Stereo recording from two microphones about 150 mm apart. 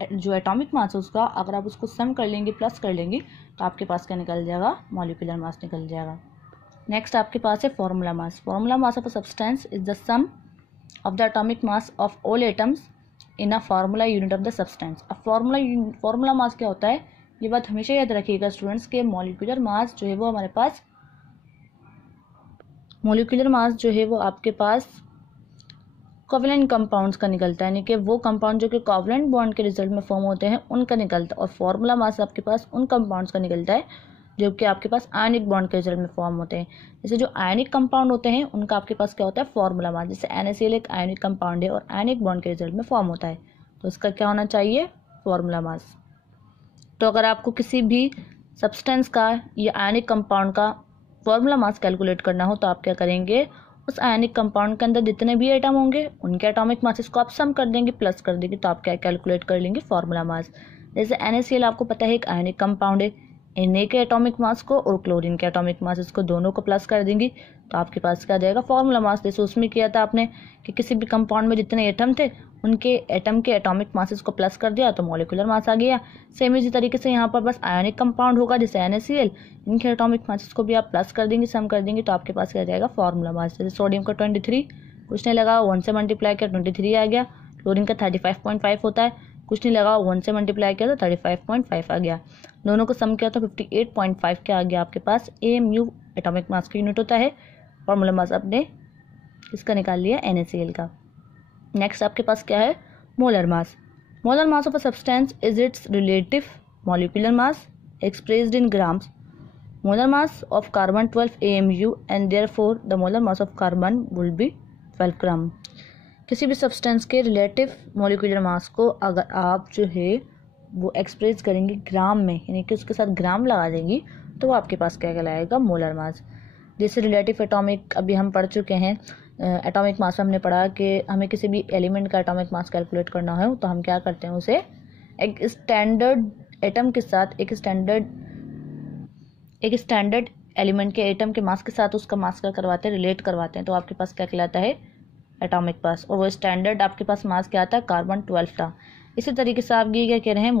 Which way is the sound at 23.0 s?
15° left (ahead or behind).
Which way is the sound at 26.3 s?
10° left (ahead or behind).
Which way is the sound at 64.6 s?
5° left (ahead or behind).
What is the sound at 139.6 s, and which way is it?
Speech, 10° left (ahead or behind).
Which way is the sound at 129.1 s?
15° left (ahead or behind).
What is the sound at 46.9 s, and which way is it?
A woman's voice, 15° left (ahead or behind).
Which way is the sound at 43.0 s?
15° left (ahead or behind).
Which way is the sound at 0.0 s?
20° left (ahead or behind).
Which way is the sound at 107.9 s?
10° left (ahead or behind).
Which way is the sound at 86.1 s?
10° left (ahead or behind).